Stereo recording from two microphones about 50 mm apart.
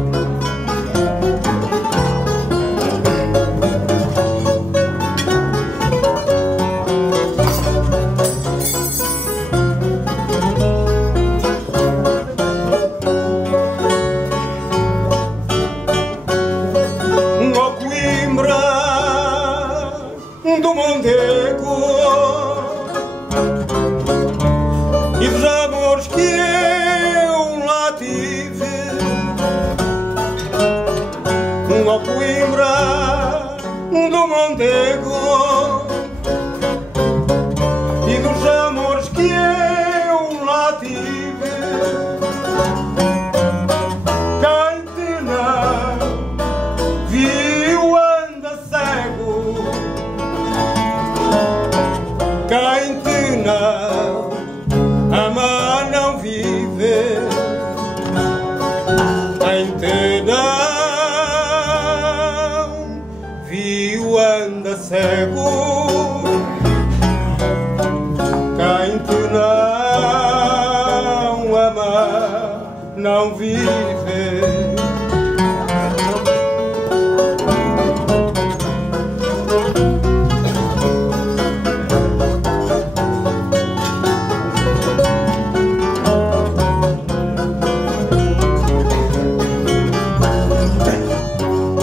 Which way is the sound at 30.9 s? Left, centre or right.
Centre.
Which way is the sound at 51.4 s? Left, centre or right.
Left.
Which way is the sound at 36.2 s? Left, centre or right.
Left.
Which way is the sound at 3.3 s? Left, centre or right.
Left.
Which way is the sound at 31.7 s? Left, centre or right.
Centre.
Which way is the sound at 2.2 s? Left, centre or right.
Left.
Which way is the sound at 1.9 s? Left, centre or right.
Centre.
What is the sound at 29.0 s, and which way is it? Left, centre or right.
Music, centre.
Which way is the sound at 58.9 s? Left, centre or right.
Centre.